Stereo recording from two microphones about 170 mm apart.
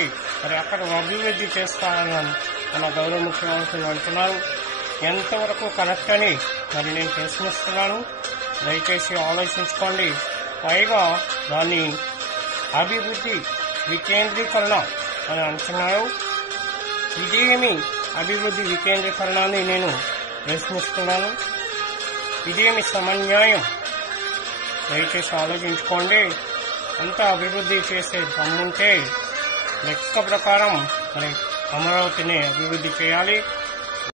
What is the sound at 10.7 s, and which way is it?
Speech, 15° left (ahead or behind).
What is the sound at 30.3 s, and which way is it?
Speech, 15° left (ahead or behind).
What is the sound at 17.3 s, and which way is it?
Speech, 15° left (ahead or behind).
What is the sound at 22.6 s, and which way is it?
Speech, 10° left (ahead or behind).